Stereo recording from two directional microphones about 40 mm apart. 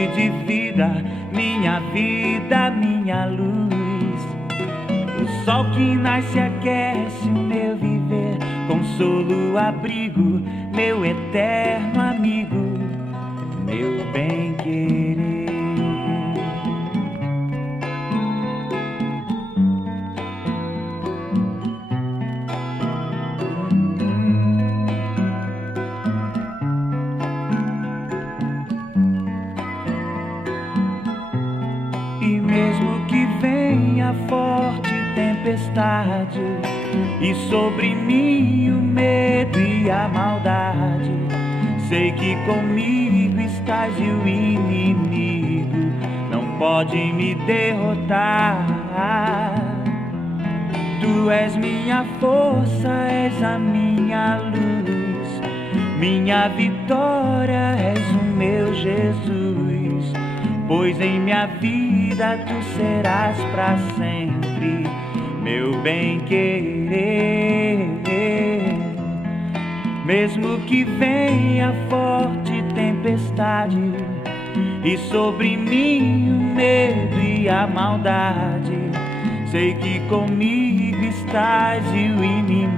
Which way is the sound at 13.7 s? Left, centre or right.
Centre.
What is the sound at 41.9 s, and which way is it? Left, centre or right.
Music, centre.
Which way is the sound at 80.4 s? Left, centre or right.
Centre.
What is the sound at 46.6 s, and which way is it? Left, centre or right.
Music, centre.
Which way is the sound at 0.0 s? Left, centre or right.
Centre.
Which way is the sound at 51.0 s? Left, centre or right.
Centre.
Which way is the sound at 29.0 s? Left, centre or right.
Left.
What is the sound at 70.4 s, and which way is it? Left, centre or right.
Music, centre.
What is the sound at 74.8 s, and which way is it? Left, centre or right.
Music, centre.